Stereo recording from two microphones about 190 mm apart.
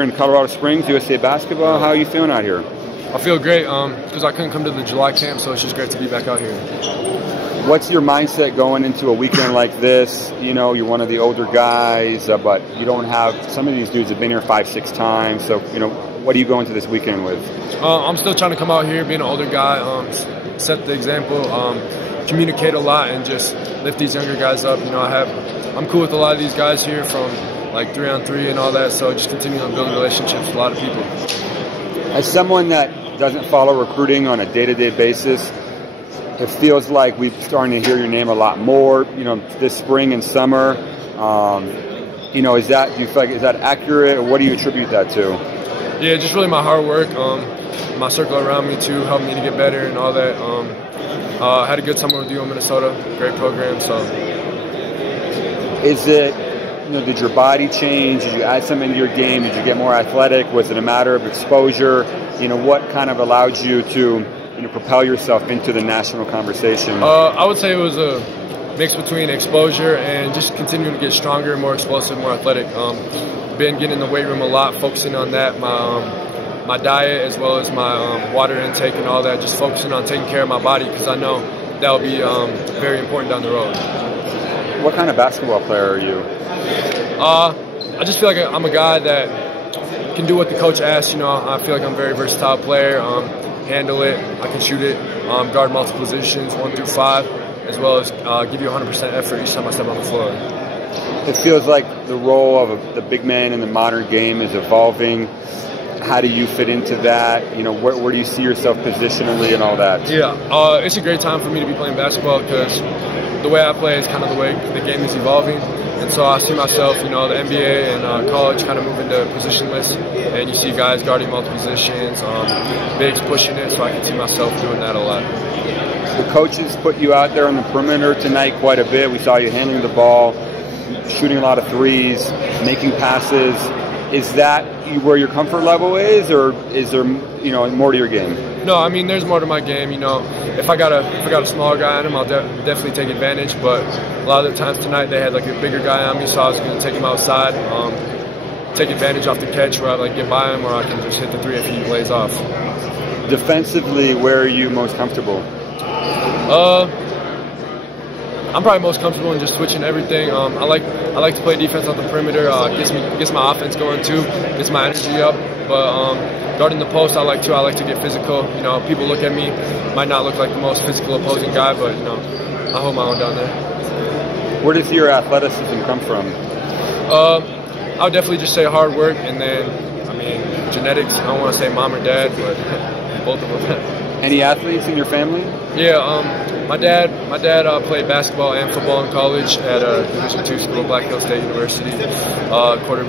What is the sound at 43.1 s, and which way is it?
Speech, 15° right (ahead or behind).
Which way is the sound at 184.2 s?
10° right (ahead or behind).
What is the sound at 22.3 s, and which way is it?
Speech, 10° right (ahead or behind).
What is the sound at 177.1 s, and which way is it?
Speech, 5° right (ahead or behind).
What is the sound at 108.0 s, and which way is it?
Speech, 15° right (ahead or behind).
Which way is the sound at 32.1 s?
20° right (ahead or behind).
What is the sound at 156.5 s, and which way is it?
Speech, 5° right (ahead or behind).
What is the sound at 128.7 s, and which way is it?
A man's voice, 15° right (ahead or behind).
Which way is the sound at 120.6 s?
5° right (ahead or behind).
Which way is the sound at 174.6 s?
15° right (ahead or behind).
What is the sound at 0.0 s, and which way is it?
Speech, 15° right (ahead or behind).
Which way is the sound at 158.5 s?
5° right (ahead or behind).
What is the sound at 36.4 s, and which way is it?
Speech, 15° right (ahead or behind).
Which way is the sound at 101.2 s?
15° right (ahead or behind).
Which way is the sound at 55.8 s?
15° right (ahead or behind).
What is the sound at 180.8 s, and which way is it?
Speech, 10° right (ahead or behind).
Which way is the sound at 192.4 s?
10° right (ahead or behind).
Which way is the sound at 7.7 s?
15° right (ahead or behind).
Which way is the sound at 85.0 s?
15° right (ahead or behind).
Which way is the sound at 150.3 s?
5° right (ahead or behind).